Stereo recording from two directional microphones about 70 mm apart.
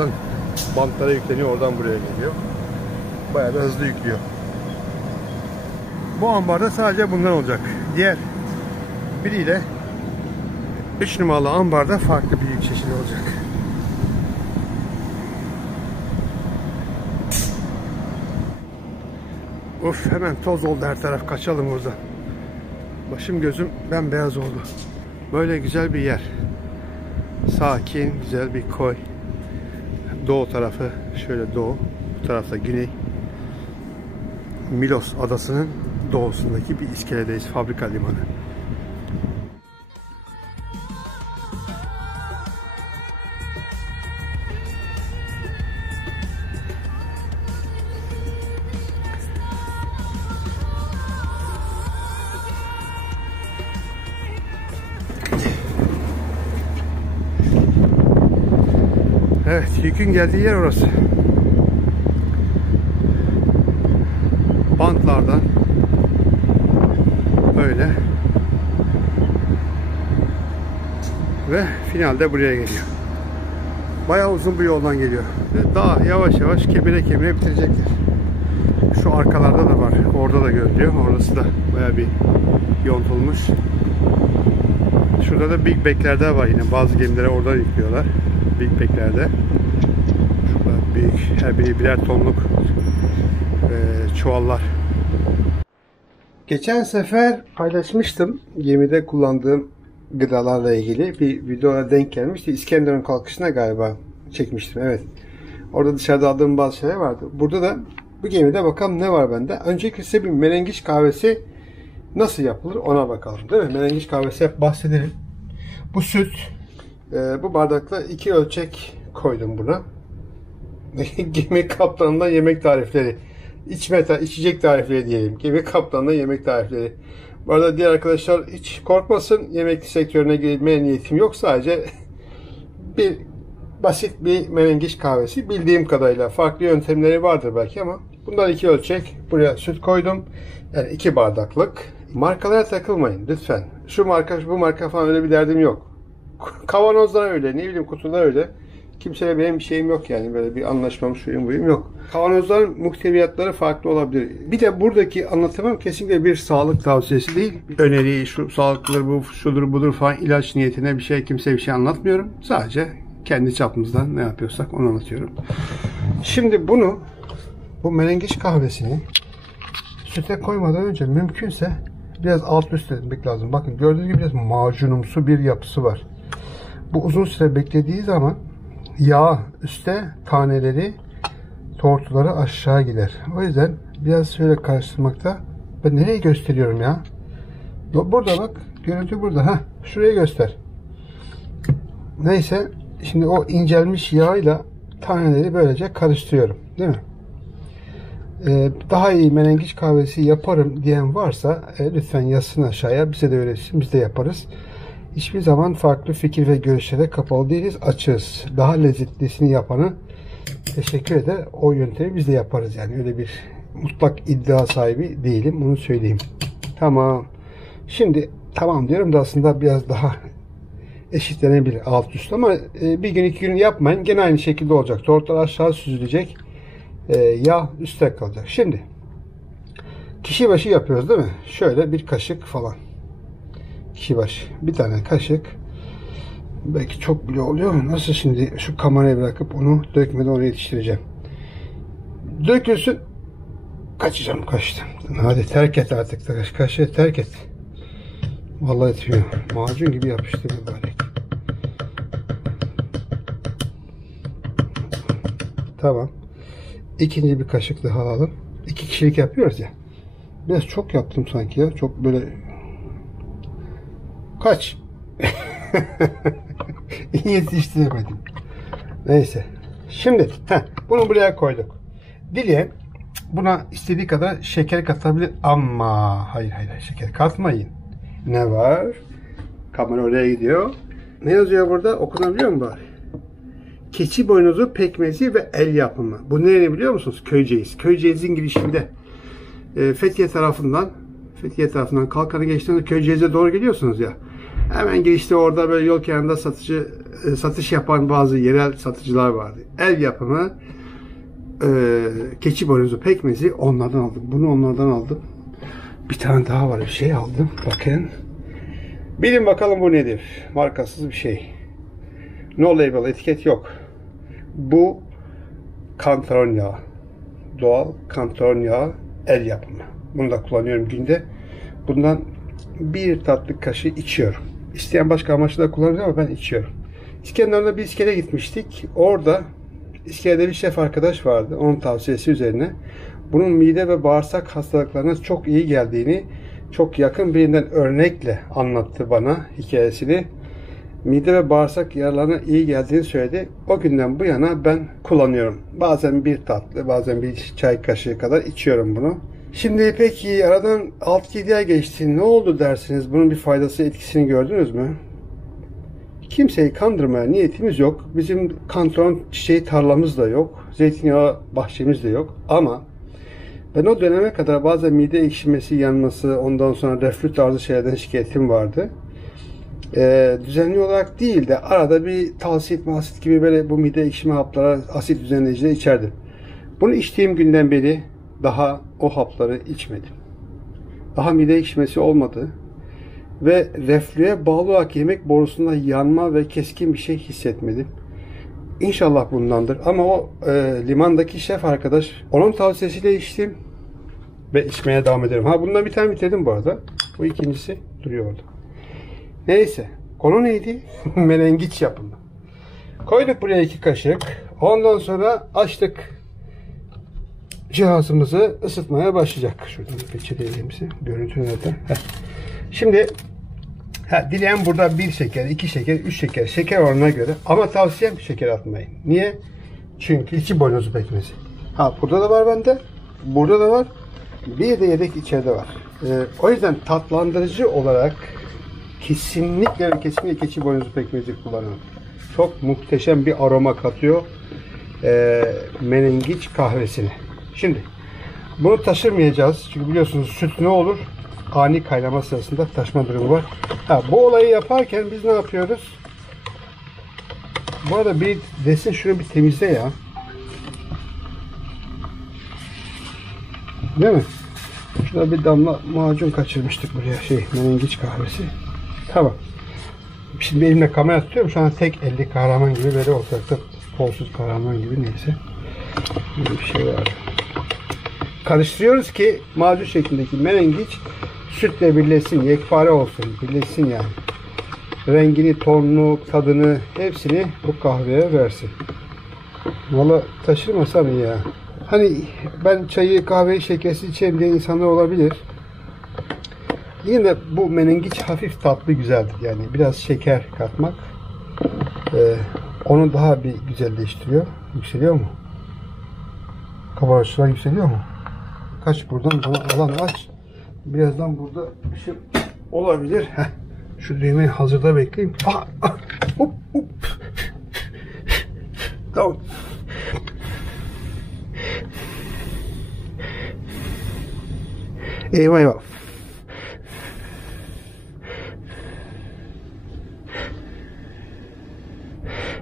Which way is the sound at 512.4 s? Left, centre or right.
Centre.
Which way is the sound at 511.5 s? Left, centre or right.
Centre.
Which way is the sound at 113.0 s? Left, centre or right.
Centre.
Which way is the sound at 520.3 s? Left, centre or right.
Left.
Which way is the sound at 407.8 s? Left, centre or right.
Centre.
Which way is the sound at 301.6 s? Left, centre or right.
Centre.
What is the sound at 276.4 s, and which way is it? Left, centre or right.
Speech, left.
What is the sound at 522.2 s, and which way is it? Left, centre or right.
Gasp, centre.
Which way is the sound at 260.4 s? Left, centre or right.
Centre.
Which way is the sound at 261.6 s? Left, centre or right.
Centre.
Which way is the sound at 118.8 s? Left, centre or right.
Centre.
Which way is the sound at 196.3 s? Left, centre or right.
Centre.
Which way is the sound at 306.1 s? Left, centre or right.
Centre.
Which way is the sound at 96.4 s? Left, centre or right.
Centre.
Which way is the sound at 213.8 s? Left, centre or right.
Centre.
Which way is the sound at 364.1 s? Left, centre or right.
Centre.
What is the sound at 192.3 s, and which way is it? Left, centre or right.
Speech, centre.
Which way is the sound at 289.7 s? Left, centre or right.
Centre.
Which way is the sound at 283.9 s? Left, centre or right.
Centre.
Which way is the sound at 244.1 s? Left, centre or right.
Centre.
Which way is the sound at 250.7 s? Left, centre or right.
Centre.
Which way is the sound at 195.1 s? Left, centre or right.
Centre.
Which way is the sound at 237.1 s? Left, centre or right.
Centre.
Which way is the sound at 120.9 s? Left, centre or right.
Centre.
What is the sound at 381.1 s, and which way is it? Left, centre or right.
A man's voice, centre.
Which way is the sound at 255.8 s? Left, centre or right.
Centre.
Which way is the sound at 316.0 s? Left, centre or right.
Centre.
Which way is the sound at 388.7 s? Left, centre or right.
Centre.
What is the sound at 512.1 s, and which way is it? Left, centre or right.
Printer, centre.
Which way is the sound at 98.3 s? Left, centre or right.
Centre.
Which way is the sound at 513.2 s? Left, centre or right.
Left.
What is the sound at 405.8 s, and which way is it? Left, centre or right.
A man's voice, centre.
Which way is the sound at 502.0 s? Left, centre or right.
Centre.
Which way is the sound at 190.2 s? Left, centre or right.
Centre.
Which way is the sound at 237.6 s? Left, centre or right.
Centre.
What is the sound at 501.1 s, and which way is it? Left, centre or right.
A man's voice, centre.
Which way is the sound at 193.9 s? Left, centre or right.
Centre.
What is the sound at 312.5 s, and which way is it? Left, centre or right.
A man's voice, centre.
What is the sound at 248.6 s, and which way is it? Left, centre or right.
Speech, centre.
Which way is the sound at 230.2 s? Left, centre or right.
Centre.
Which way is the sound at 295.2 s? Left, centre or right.
Centre.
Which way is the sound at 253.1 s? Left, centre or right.
Centre.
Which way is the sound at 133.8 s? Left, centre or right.
Centre.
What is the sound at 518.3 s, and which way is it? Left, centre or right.
Gasp, left.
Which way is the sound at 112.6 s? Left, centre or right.
Centre.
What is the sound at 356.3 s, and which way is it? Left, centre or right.
Speech, centre.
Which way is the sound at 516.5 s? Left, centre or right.
Left.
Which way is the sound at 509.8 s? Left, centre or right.
Centre.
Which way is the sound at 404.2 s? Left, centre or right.
Centre.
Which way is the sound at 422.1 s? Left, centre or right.
Centre.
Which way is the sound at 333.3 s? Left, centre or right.
Centre.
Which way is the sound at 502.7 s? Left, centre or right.
Centre.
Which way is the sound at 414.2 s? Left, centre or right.
Centre.